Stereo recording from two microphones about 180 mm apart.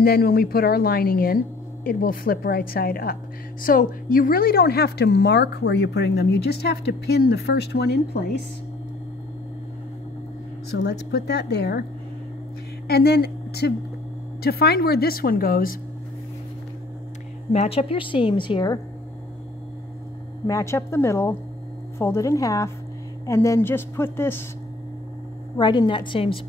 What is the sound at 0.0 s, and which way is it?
Speech, 60° left (ahead or behind).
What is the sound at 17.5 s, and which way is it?
A woman's voice, 35° left (ahead or behind).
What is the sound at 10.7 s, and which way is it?
A woman's voice, 65° left (ahead or behind).